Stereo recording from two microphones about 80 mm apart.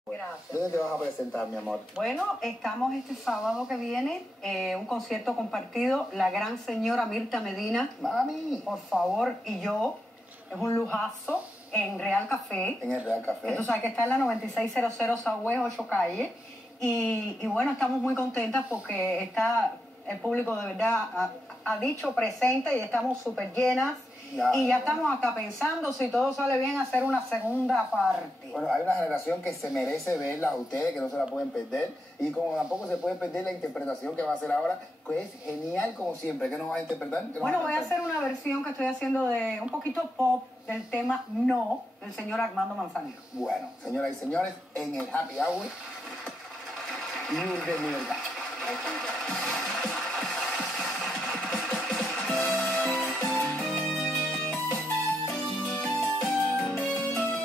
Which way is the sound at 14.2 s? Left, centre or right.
Centre.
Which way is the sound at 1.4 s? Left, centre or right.
Centre.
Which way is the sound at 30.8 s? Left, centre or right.
Centre.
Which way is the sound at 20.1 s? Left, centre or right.
Centre.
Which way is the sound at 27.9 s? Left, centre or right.
Centre.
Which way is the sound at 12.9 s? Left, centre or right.
Centre.